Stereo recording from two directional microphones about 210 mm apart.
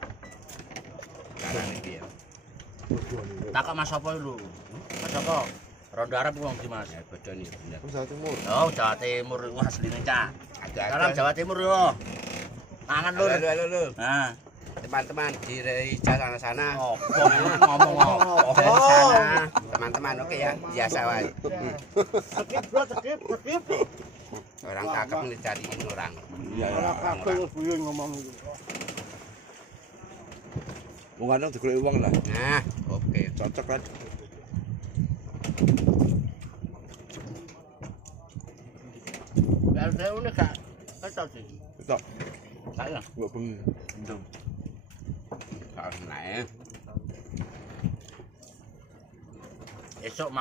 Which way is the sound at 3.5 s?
Centre (ahead or behind).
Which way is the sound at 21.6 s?
25° right (ahead or behind).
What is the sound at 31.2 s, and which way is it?
Speech, 35° right (ahead or behind).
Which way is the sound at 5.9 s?
5° right (ahead or behind).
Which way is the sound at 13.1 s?
10° left (ahead or behind).